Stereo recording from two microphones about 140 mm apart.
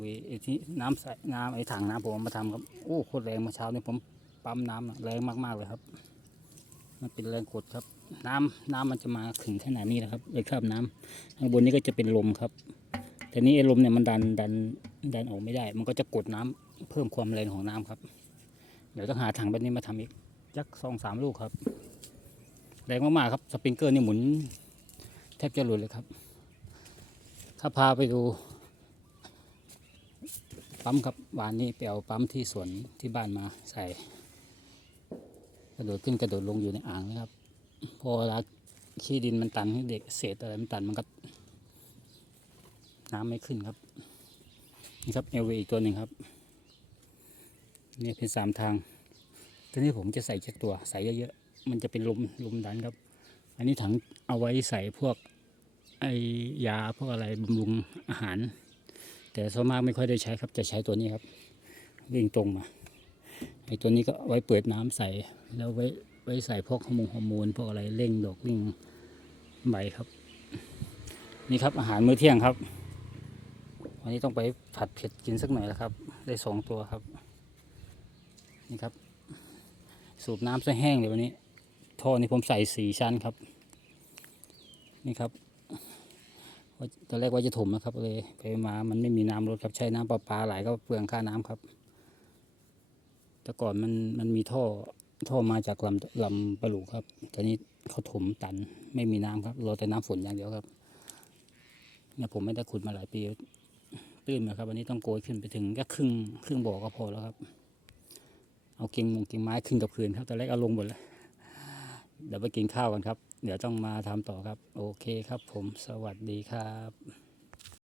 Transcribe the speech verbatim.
ไอ้ที่น้ำใส่น้ำไอ้ถังน้ำผมมาทำครับโอ้โคตรแรงเมื่อเช้านี้ผมปั๊มน้ำแรงมากๆเลยครับมันเป็นแรงกดครับน้ำน้ำมันจะมาถึงขนาดนี้นะครับเลยคราบน้ำข้างบนนี้ก็จะเป็นลมครับแต่นี้ไอ้ลมเนี่ยมันดันดันดันออกไม่ได้มันก็จะกดน้ำเพิ่มความแรงของน้ำครับเดี๋ยวต้องหาถังแบบนี้มาทำอีกยักสองสามลูกครับแรงมากๆครับสปริงเกอร์นี่หมุนแทบจะหลุดเลยครับถ้าพาไปดูปั๊มครับวานนี้ไปเอาปั๊มที่สวนที่บ้านมาใส่กระโดดขึ้นกระโดดลงอยู่ในอ่างนะครับพอเวลาขี้ดินมันตันเด็กเศษอะไรมันตันมันก็น้ำไม่ขึ้นครับนี่ครับเอลวีอีกตัวหนึ่งครับนี่เป็นสามทางทีนี้ผมจะใส่เช็คตัวใส่เยอะๆมันจะเป็นลมลมดันครับอันนี้ถังเอาไว้ใส่พวกไอยาพวกอะไรบำรุงอาหารแต่ส่วนมากไม่ค่อยได้ใช้ครับจะใช้ตัวนี้ครับวิ่งตรงมาไอตัวนี้ก็ไว้เปิดน้ำใส่แล้วไว้ไว้ใส่พวกฮอร์โมนฮอร์โมนพวกอะไรเร่งดอกวิ่งใบครับนี่ครับอาหารมื้อเที่ยงครับวันนี้ต้องไปผัดเผ็ดกินสักหน่อยแล้วครับได้สองตัวครับนี่ครับสูบน้ำซะแห้งเลยวันนี้ท่อนี้ผมใส่สี่ชั้นครับนี่ครับตอนแรกว่าจะถมนะครับเลยไปมามันไม่มีน้ำรดครับใช้น้ำประปาไหลก็เปลืองค่าน้ำครับแต่ก่อนมันมันมีท่อท่อมาจากลำลำปลูกครับแต่นี้เขาถมตันไม่มีน้ำครับรอแต่น้ำฝนอย่างเดียวครับเนี่ยผมไม่ได้ขุดมาหลายปีตื้นนะครับวันนี้ต้องโกยขึ้นไปถึงแค่ครึ่งครึ่งบ่อก็พอแล้วครับเอากิ่งมงกิ่งไม้ขึ้นกับพื้นครับตอนแรกเอาลงหมดเลยเดี๋ยวไปกินข้าวกันครับเดี๋ยวต้องมาทำต่อครับโอเคครับผมสวัสดีครับ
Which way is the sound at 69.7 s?
10° left (ahead or behind).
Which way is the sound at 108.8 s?
25° left (ahead or behind).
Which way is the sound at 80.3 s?
30° left (ahead or behind).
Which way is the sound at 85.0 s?
40° left (ahead or behind).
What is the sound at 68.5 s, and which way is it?
Speech, 35° left (ahead or behind).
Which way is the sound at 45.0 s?
40° left (ahead or behind).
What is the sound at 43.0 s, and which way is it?
Speech, 20° left (ahead or behind).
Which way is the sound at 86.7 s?
30° left (ahead or behind).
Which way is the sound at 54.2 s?
15° left (ahead or behind).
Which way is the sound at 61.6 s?
85° left.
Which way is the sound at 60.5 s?
30° left (ahead or behind).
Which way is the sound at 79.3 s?
30° left (ahead or behind).